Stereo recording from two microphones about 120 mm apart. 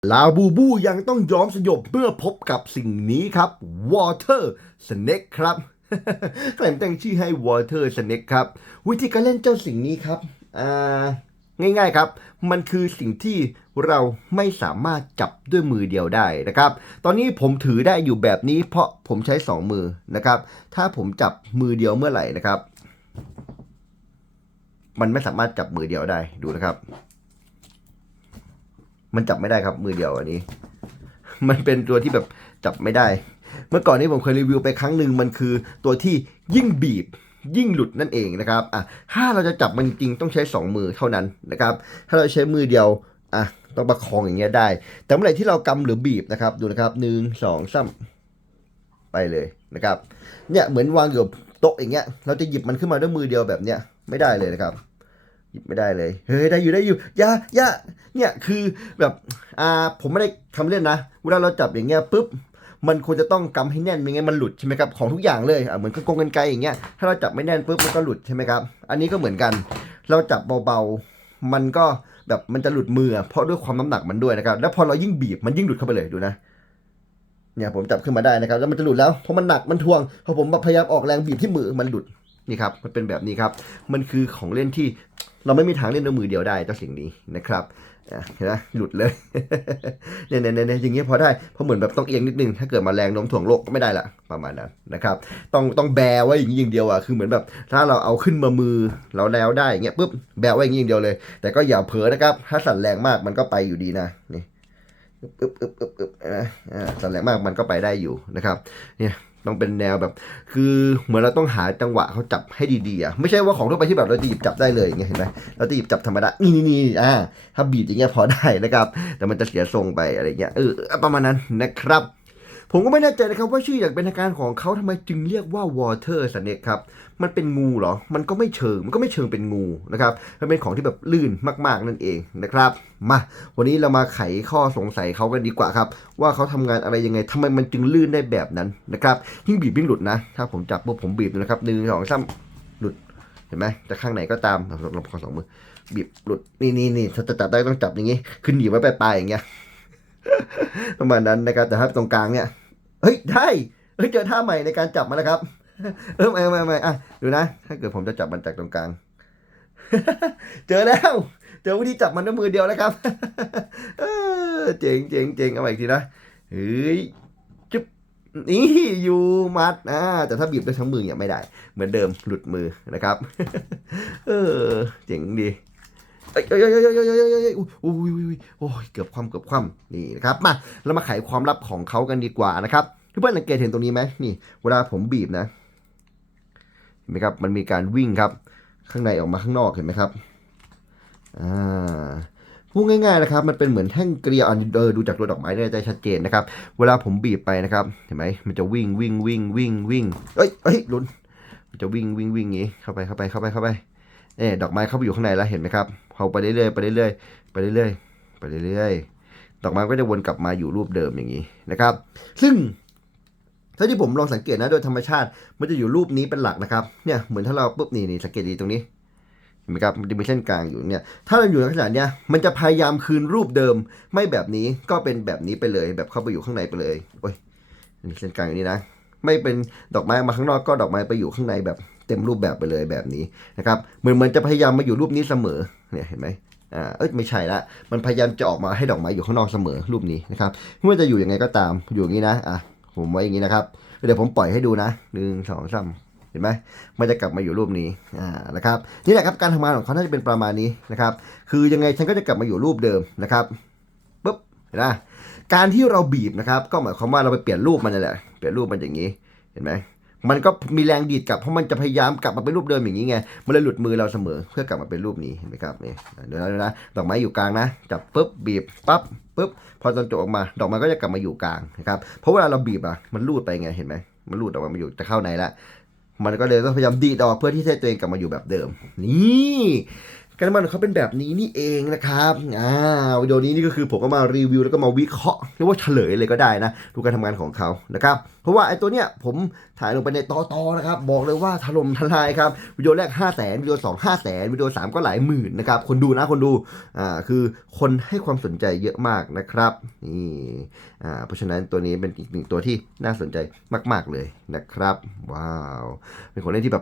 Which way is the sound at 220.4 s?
20° left (ahead or behind).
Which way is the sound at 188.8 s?
35° left (ahead or behind).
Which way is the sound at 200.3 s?
25° left (ahead or behind).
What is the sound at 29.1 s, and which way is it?
Speech, 20° left (ahead or behind).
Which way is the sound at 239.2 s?
50° left (ahead or behind).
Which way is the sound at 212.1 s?
30° left (ahead or behind).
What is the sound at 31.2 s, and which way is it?
A man's voice, 20° left (ahead or behind).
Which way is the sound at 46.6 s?
40° left (ahead or behind).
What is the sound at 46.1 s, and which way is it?
Speech, 25° left (ahead or behind).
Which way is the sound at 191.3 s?
45° left (ahead or behind).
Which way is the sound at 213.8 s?
30° left (ahead or behind).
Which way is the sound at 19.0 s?
35° left (ahead or behind).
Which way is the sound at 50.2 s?
30° left (ahead or behind).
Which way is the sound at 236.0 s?
20° left (ahead or behind).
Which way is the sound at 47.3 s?
55° left (ahead or behind).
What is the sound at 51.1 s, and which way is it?
Speech, 25° left (ahead or behind).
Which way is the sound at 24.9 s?
20° left (ahead or behind).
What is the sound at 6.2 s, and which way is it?
Speech, 35° left (ahead or behind).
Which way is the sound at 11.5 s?
15° left (ahead or behind).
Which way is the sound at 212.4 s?
45° left (ahead or behind).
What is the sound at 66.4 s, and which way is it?
Speech, 5° left (ahead or behind).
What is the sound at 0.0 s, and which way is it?
Speech, 10° left (ahead or behind).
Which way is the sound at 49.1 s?
20° left (ahead or behind).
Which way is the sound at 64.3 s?
Centre (ahead or behind).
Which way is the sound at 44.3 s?
10° left (ahead or behind).